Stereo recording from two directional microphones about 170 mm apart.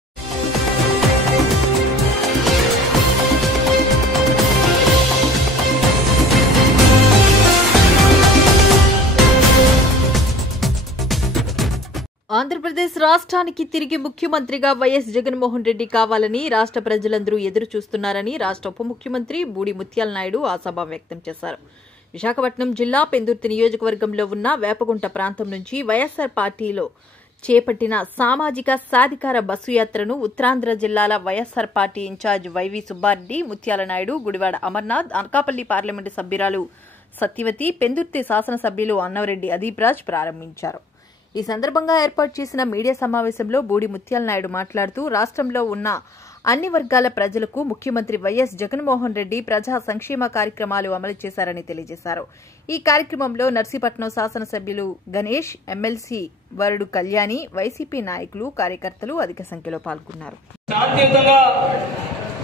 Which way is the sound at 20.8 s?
5° left (ahead or behind).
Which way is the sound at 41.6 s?
20° left (ahead or behind).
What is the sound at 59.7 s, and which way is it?
Speech, 5° left (ahead or behind).